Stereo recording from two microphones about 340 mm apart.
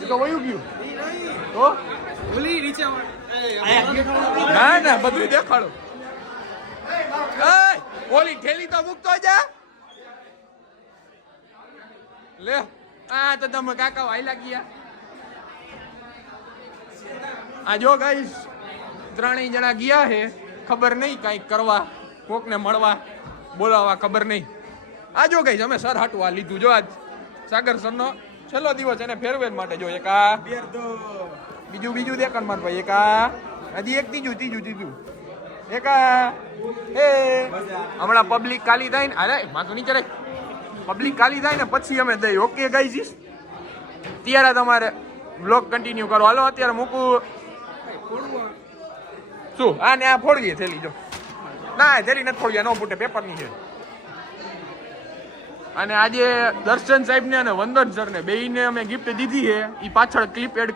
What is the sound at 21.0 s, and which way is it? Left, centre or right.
A man's voice, centre.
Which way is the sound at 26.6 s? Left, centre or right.
Left.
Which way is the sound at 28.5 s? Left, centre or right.
Centre.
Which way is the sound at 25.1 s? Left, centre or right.
Left.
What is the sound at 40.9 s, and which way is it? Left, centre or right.
Speech, centre.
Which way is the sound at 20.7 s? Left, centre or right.
Left.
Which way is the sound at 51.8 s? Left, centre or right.
Centre.